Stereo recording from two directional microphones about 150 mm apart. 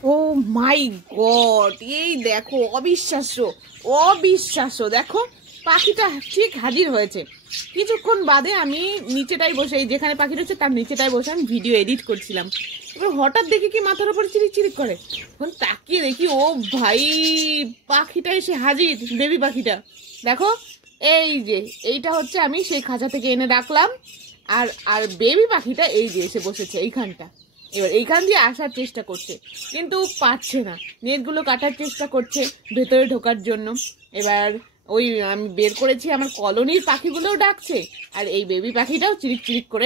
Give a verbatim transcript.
ও মাই god, এই দেখো অবিশ্বাস্য অবিশ্বাস্য। দেখো পাখিটা ঠিক হাজির হয়েছে। কিছুক্ষণ বাদে আমি নিচেটাই বসে, যেখানে পাখিটা হচ্ছে তার নিচেটাই বসে আমি ভিডিও এডিট করছিলাম। এবার হঠাৎ দেখি কি মাথার উপরে চিরিক চিরিক করে, এখন তাকিয়ে দেখি ও ভাই পাখিটা এসে হাজির, বেবি পাখিটা। দেখো এই যে এইটা হচ্ছে আমি সেই খাঁচা থেকে এনে রাখলাম, আর আর বেবি পাখিটা এই যে এসে বসেছে এইখানটা। এবার এইখান দিয়ে আসার চেষ্টা করছে কিন্তু পারছে না, নেটগুলো কাটার চেষ্টা করছে ভেতরে ঢোকার জন্য। এবার ওই আমি বের করেছি, আমার কলোনির পাখিগুলোও ডাকছে আর এই বেবি পাখিটাও চিরিক চিরিক করে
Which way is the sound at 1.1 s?
85° right.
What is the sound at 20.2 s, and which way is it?
Speech, 35° right (ahead or behind).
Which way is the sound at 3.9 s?
35° right (ahead or behind).